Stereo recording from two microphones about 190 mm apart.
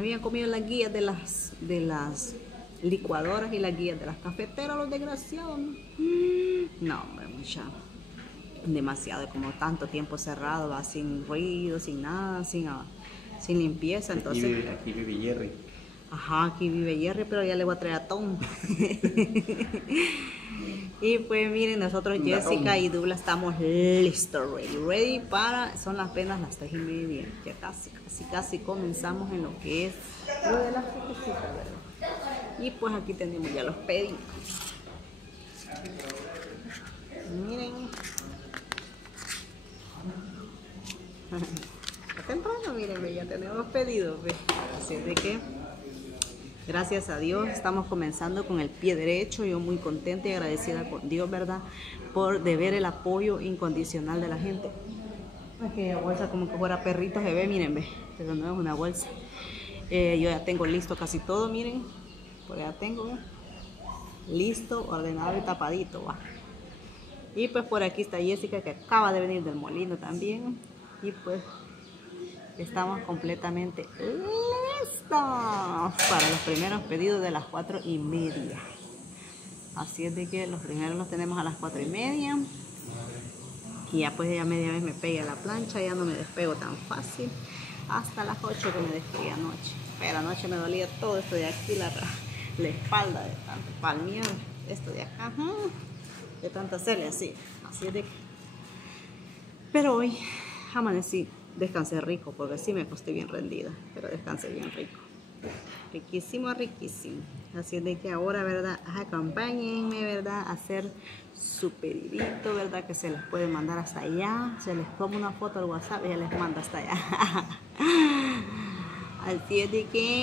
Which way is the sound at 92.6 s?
15° right (ahead or behind).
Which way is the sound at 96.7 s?
15° right (ahead or behind).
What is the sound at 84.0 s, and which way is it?
Speech, 5° right (ahead or behind).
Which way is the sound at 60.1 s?
Centre (ahead or behind).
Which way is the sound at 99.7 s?
5° right (ahead or behind).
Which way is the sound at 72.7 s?
5° right (ahead or behind).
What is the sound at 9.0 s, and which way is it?
Speech, 5° right (ahead or behind).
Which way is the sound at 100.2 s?
5° right (ahead or behind).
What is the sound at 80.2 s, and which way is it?
Speech, 5° right (ahead or behind).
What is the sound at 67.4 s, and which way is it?
Speech, 5° right (ahead or behind).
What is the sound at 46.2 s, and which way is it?
Speech, 5° right (ahead or behind).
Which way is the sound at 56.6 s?
Centre (ahead or behind).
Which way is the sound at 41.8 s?
Centre (ahead or behind).